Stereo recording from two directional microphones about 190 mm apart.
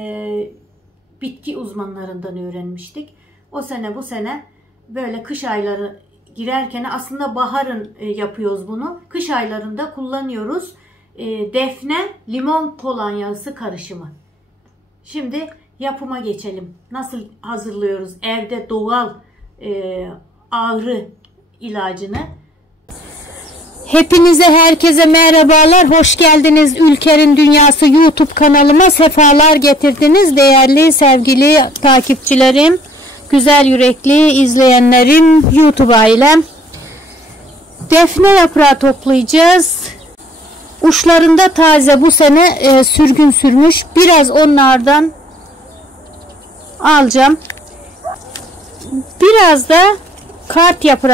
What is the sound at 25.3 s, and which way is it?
A man's voice, 30° left (ahead or behind).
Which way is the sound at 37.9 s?
5° right (ahead or behind).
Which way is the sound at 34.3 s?
40° left (ahead or behind).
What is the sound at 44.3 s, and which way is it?
Speech, 25° left (ahead or behind).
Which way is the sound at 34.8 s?
50° left (ahead or behind).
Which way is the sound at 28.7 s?
35° left (ahead or behind).